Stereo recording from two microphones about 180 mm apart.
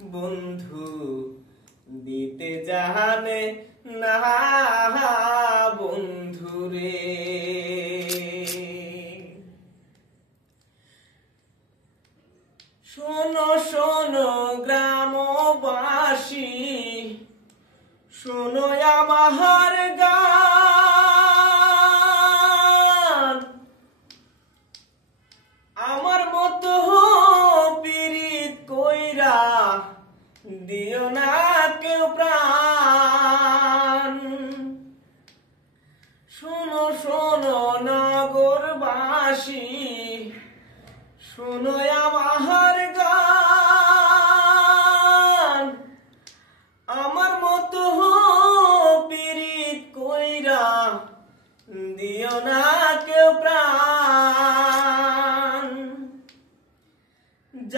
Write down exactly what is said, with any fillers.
বন্ধু দিতে জানে না বন্ধুরে শোনো শোনো গ্রামবাসী শোনো আমার গান আমার মতো পীড়িত কইরা দিও না কেউ প্রাণ শোনো শোনো নগরবাসী শোনো আমার গান আমার মতো পীড়িত কইরা দিও না কেউ প্রাণ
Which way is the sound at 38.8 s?
25° left (ahead or behind).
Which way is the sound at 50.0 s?
25° left (ahead or behind).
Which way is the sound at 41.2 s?
25° left (ahead or behind).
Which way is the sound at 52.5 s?
25° left (ahead or behind).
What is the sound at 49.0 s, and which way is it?
Mantra, 25° left (ahead or behind).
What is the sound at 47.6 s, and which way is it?
Singing, 25° left (ahead or behind).